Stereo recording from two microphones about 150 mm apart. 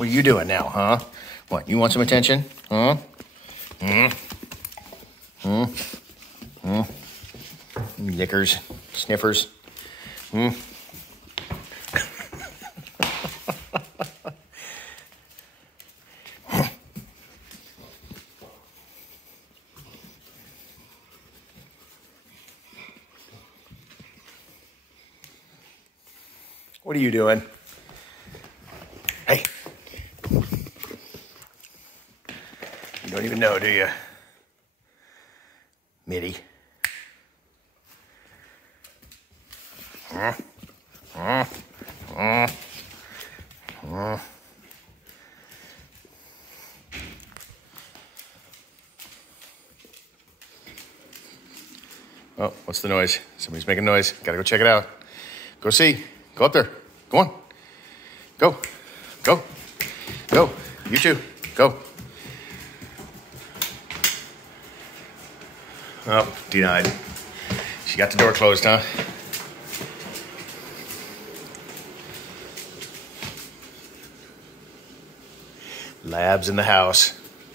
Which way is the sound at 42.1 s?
25° left (ahead or behind).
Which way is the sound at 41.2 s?
15° left (ahead or behind).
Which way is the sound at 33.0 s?
10° left (ahead or behind).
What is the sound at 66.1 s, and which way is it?
Speech, 15° left (ahead or behind).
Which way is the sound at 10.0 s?
20° left (ahead or behind).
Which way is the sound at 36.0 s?
25° left (ahead or behind).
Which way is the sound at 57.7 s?
20° left (ahead or behind).